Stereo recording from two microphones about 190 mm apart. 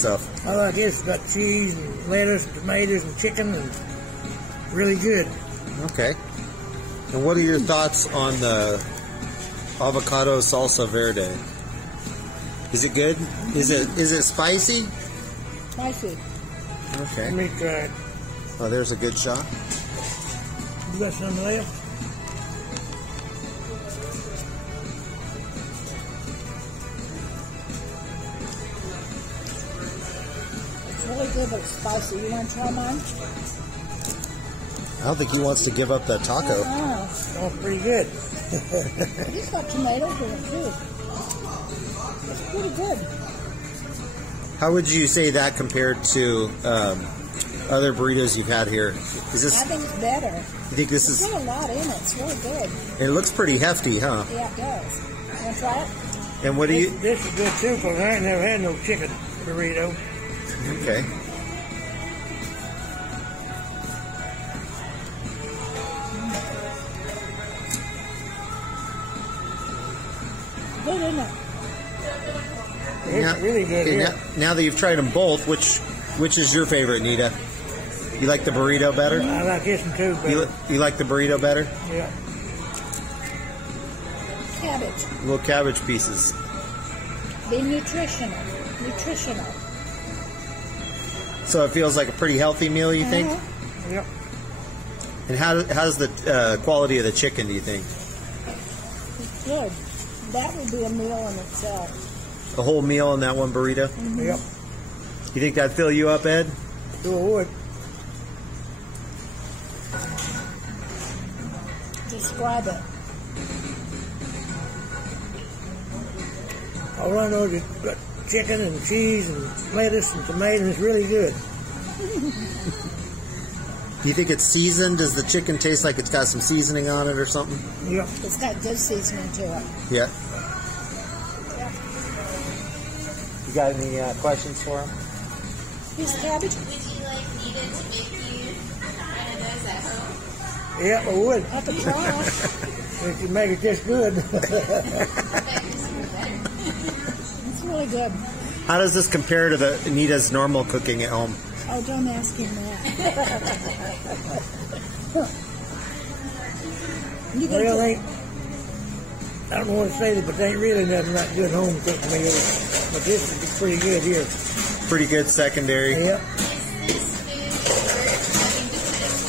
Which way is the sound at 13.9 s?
20° left (ahead or behind).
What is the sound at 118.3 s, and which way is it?
Speech, 15° right (ahead or behind).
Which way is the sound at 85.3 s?
10° left (ahead or behind).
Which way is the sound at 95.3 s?
10° left (ahead or behind).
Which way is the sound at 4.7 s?
15° right (ahead or behind).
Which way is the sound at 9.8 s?
30° left (ahead or behind).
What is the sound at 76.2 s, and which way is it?
Speech, 25° left (ahead or behind).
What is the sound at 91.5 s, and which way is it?
Speech, 10° left (ahead or behind).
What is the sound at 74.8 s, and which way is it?
Speech, 10° left (ahead or behind).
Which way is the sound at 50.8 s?
25° left (ahead or behind).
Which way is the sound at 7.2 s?
25° left (ahead or behind).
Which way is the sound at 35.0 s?
20° left (ahead or behind).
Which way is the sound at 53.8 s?
25° left (ahead or behind).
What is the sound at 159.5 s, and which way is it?
Speech, 15° right (ahead or behind).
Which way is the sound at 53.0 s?
10° left (ahead or behind).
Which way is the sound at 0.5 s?
20° right (ahead or behind).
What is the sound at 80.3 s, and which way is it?
Speech, 20° left (ahead or behind).